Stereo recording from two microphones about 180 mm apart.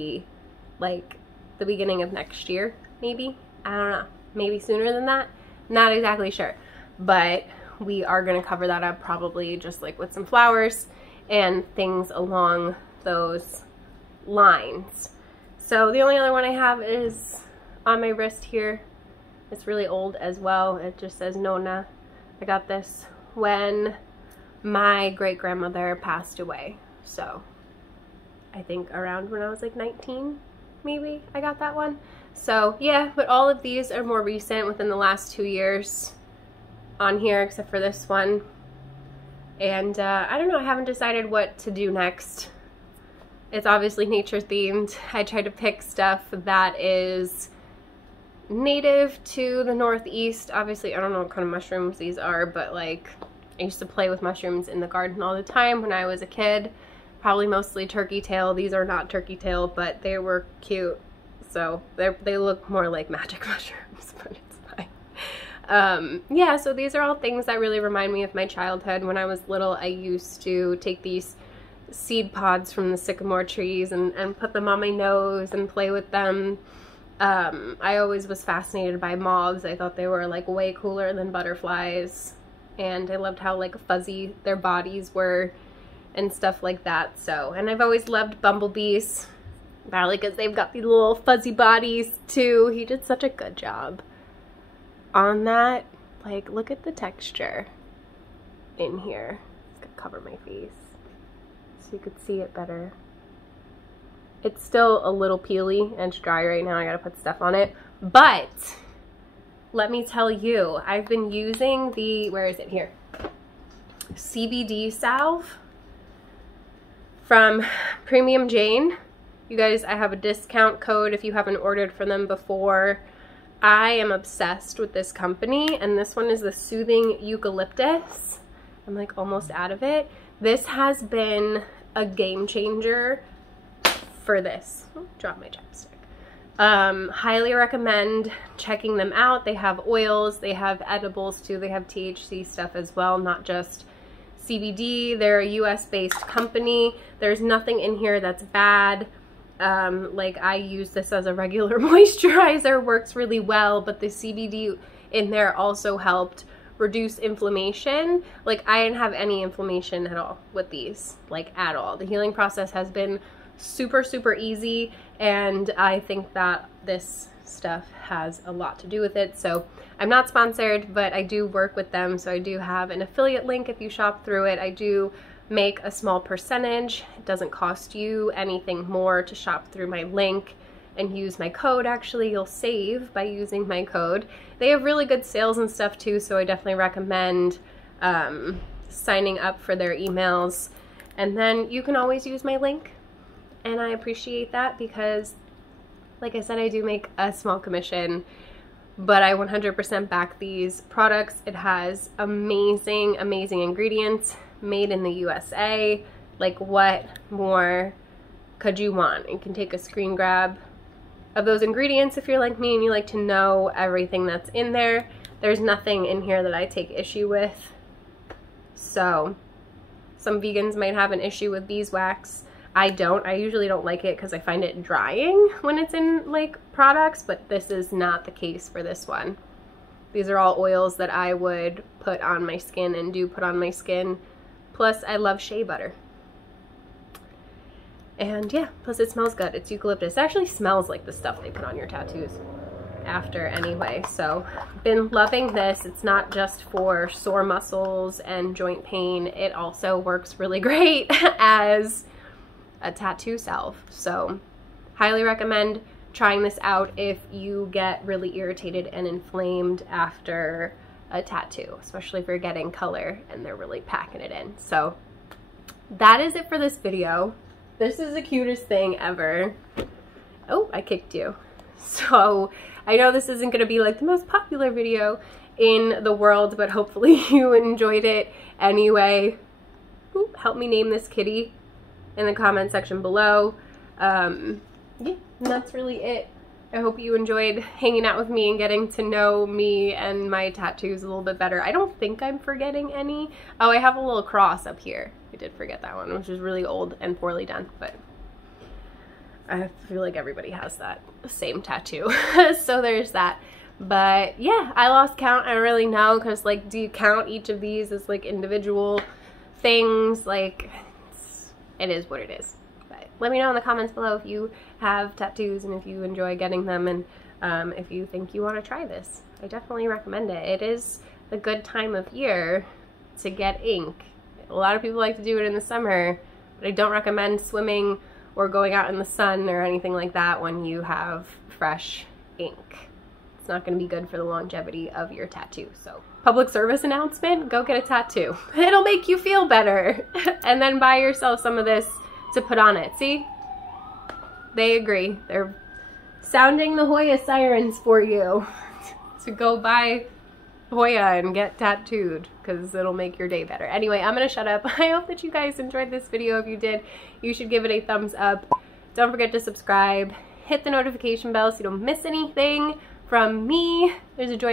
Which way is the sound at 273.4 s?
10° right (ahead or behind).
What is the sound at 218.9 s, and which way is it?
A woman's voice, 10° right (ahead or behind).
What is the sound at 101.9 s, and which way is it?
A woman's voice, 15° left (ahead or behind).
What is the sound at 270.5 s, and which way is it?
Speech, 10° right (ahead or behind).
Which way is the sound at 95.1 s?
5° left (ahead or behind).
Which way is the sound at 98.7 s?
10° left (ahead or behind).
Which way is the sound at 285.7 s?
5° right (ahead or behind).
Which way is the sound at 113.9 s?
10° right (ahead or behind).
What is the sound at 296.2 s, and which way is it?
A woman's voice, 5° right (ahead or behind).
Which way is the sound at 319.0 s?
Centre (ahead or behind).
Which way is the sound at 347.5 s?
20° right (ahead or behind).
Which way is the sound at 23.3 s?
5° right (ahead or behind).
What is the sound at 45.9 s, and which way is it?
Speech, centre (ahead or behind).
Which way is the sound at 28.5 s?
10° right (ahead or behind).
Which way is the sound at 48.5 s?
Centre (ahead or behind).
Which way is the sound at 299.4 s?
Centre (ahead or behind).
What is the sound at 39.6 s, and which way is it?
A woman's voice, 5° left (ahead or behind).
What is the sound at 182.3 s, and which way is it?
A woman's voice, centre (ahead or behind).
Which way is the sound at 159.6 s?
Centre (ahead or behind).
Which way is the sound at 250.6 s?
Centre (ahead or behind).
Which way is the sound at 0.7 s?
10° right (ahead or behind).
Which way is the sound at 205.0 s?
Centre (ahead or behind).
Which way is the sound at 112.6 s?
35° right (ahead or behind).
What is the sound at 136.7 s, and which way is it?
A woman's voice, 5° right (ahead or behind).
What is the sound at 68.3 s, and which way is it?
A woman's voice, 5° right (ahead or behind).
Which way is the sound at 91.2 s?
5° left (ahead or behind).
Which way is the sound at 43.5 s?
Centre (ahead or behind).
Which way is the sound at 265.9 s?
10° right (ahead or behind).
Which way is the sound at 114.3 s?
Centre (ahead or behind).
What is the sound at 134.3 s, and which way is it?
A woman's voice, 5° left (ahead or behind).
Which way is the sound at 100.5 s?
15° left (ahead or behind).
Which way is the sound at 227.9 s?
Centre (ahead or behind).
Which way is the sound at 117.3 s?
5° left (ahead or behind).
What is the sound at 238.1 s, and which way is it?
Speech, centre (ahead or behind).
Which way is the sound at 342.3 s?
5° right (ahead or behind).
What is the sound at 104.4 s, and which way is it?
A woman's voice, 10° left (ahead or behind).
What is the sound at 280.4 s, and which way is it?
A woman's voice, 10° right (ahead or behind).